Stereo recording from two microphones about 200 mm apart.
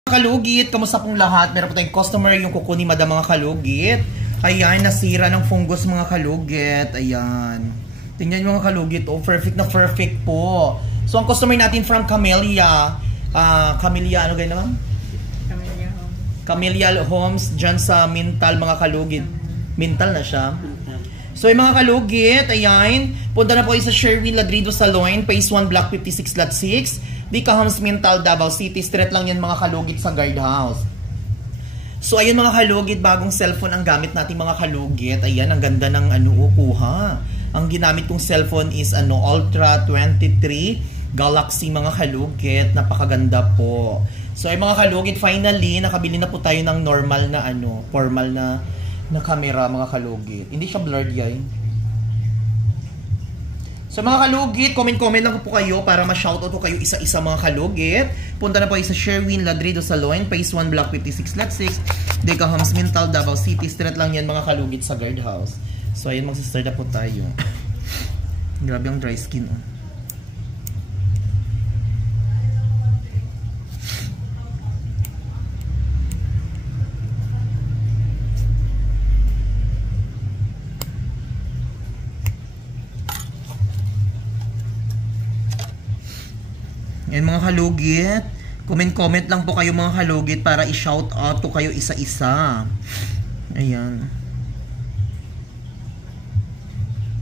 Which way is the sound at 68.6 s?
65° right (ahead or behind).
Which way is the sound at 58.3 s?
50° right (ahead or behind).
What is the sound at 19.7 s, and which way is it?
Speech, 40° right (ahead or behind).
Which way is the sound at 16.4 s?
35° right (ahead or behind).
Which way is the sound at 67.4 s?
55° right (ahead or behind).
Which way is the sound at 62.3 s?
55° right (ahead or behind).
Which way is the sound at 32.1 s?
35° right (ahead or behind).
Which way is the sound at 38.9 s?
35° right (ahead or behind).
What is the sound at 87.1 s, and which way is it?
Speech, 60° right (ahead or behind).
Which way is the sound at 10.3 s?
25° right (ahead or behind).